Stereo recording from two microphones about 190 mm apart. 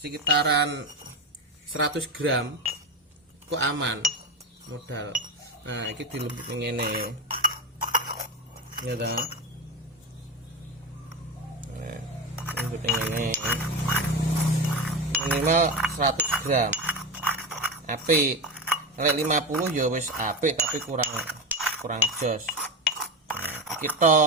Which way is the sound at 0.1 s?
65° right (ahead or behind).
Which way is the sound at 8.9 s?
60° right (ahead or behind).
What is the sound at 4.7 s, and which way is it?
Speech, 70° right (ahead or behind).